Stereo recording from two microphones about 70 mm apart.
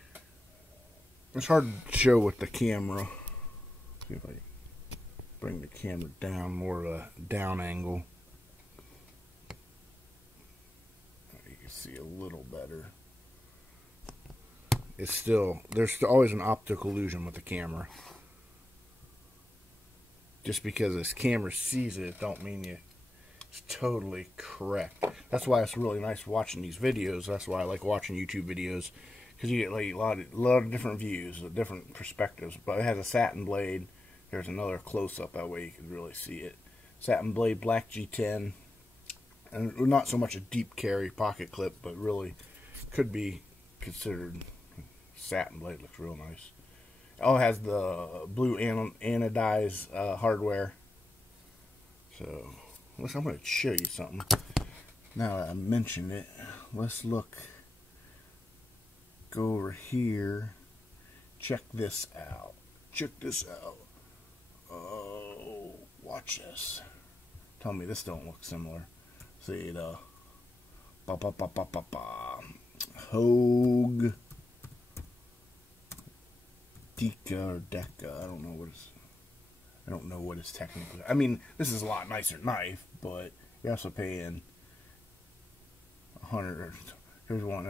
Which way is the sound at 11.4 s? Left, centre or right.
Left.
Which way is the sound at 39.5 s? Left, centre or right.
Centre.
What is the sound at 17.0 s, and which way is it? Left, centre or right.
Speech, right.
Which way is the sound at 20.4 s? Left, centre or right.
Centre.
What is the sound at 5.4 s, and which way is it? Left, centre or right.
Speech, left.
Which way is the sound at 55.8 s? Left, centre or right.
Left.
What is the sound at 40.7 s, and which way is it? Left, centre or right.
Speech, centre.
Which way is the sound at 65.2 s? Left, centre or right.
Left.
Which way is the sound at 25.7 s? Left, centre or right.
Centre.